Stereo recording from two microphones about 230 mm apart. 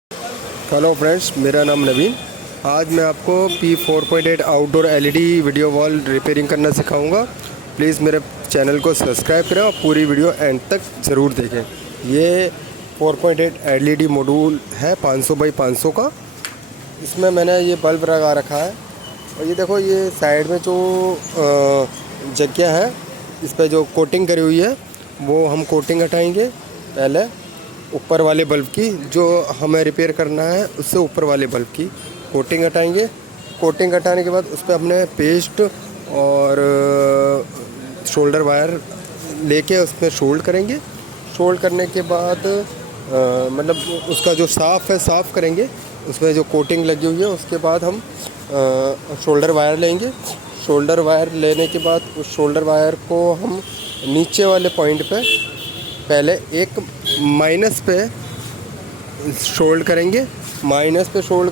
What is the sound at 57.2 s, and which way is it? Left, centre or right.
Speech, right.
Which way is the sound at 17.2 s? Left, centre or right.
Right.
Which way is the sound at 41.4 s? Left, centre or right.
Centre.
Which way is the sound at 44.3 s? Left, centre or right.
Right.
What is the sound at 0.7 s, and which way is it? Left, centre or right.
Speech, right.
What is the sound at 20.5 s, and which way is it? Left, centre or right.
A man's voice, centre.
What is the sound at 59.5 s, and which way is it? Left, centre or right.
Speech, right.